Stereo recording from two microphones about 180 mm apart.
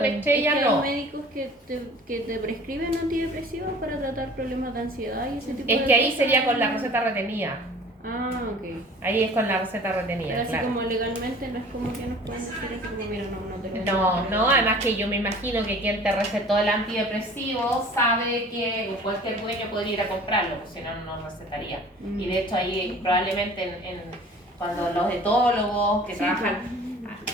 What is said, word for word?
Estrella es que no. Hay médicos que te, que te prescriben antidepresivos para tratar problemas de ansiedad y ese tipo es de cosas. Es que ahí sería con la receta retenida. Ah, ok. Ahí es con la receta retenida, pero así claro. Como legalmente no es como que nos pueden decir eso, como mira, no, no tengo. No, no, además que yo me imagino que quien te recetó el antidepresivo sabe que cualquier dueño podría ir a comprarlo, si no, no recetaría. Mm. Y de hecho ahí probablemente en, en, cuando los etólogos que sí, trabajan...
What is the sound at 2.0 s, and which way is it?
Speech, 50° right (ahead or behind).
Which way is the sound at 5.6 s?
10° right (ahead or behind).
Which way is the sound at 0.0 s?
10° right (ahead or behind).